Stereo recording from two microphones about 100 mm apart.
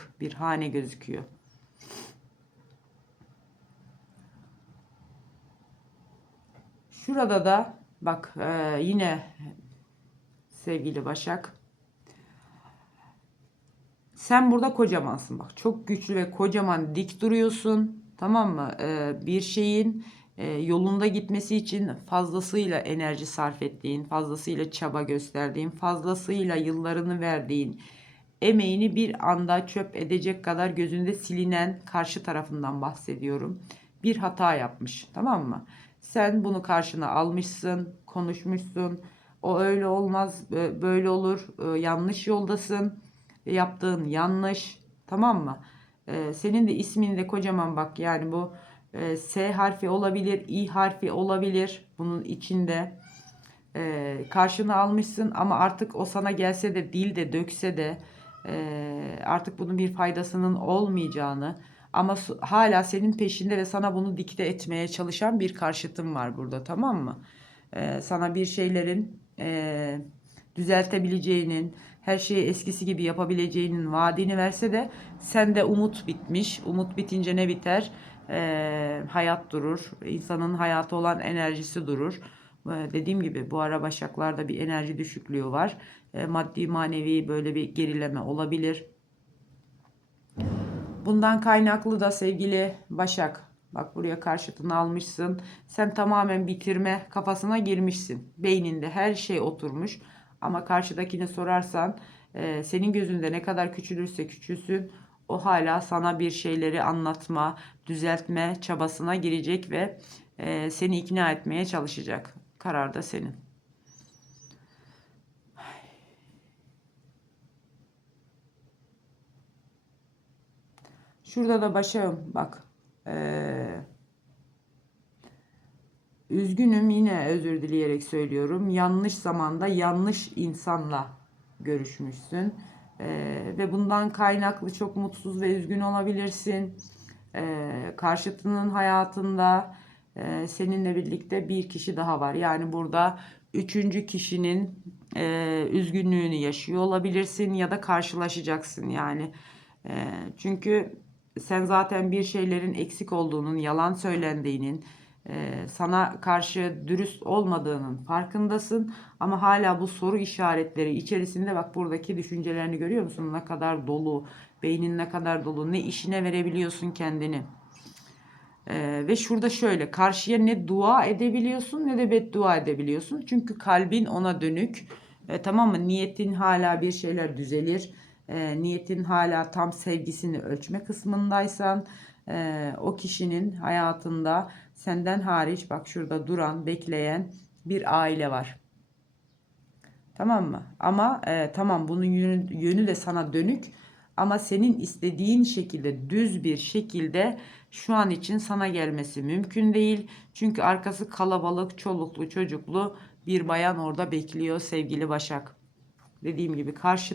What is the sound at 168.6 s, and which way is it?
Speech, centre (ahead or behind).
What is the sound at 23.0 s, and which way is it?
Speech, 5° right (ahead or behind).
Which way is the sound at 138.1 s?
25° left (ahead or behind).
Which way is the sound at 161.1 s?
15° left (ahead or behind).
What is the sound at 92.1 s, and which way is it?
Speech, 30° left (ahead or behind).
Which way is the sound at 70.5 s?
25° left (ahead or behind).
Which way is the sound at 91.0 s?
25° left (ahead or behind).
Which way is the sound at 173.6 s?
5° left (ahead or behind).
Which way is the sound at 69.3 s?
25° left (ahead or behind).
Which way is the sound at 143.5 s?
10° right (ahead or behind).